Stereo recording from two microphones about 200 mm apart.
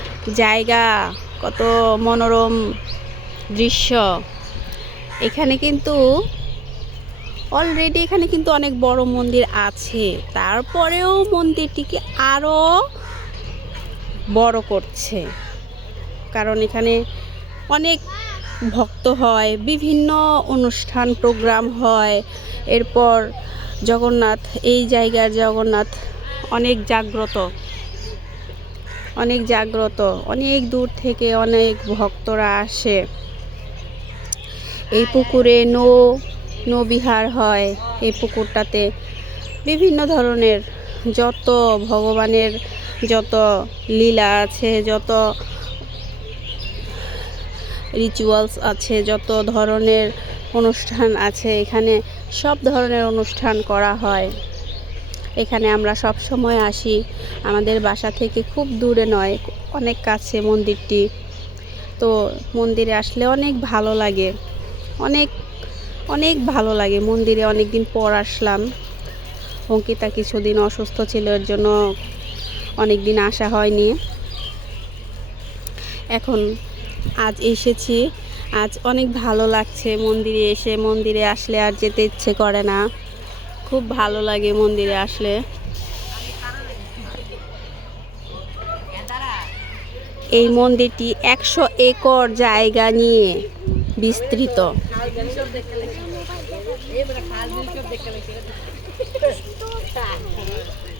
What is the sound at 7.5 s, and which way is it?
A woman's voice, 15° right (ahead or behind).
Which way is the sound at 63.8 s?
5° right (ahead or behind).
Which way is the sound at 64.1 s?
15° right (ahead or behind).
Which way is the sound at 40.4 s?
15° right (ahead or behind).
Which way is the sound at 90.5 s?
10° right (ahead or behind).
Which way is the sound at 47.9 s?
30° right (ahead or behind).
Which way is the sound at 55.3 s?
20° right (ahead or behind).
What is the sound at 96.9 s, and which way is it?
Speech, 55° left (ahead or behind).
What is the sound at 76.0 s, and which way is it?
A woman's voice, 20° right (ahead or behind).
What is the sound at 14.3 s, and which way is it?
A woman's voice, 25° right (ahead or behind).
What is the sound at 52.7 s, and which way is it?
Speech, 10° right (ahead or behind).